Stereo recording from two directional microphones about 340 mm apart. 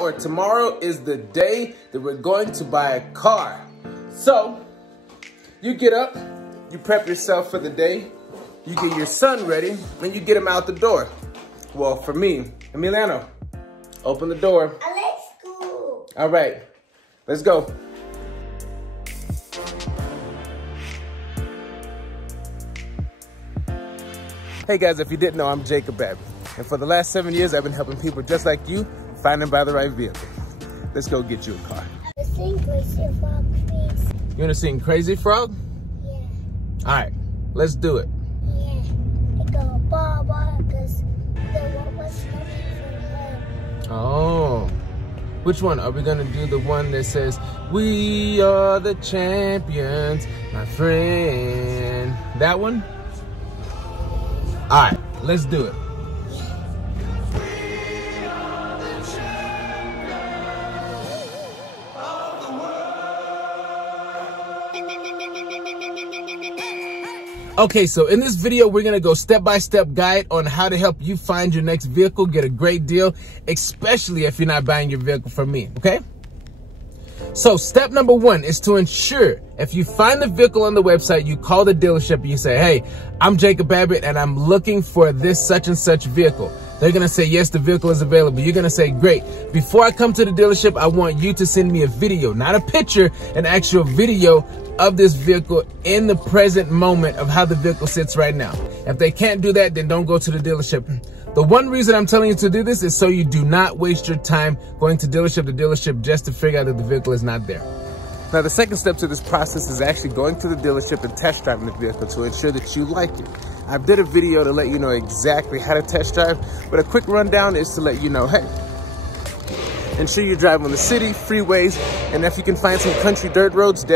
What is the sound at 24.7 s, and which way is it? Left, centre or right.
Speech, centre.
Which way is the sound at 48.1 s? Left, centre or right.
Right.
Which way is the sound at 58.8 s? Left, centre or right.
Centre.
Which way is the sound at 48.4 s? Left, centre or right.
Centre.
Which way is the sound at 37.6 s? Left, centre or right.
Centre.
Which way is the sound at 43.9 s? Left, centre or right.
Centre.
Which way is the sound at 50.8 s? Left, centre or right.
Centre.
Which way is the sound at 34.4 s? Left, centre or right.
Centre.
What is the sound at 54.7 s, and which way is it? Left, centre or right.
A man's voice, centre.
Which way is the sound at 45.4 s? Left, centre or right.
Centre.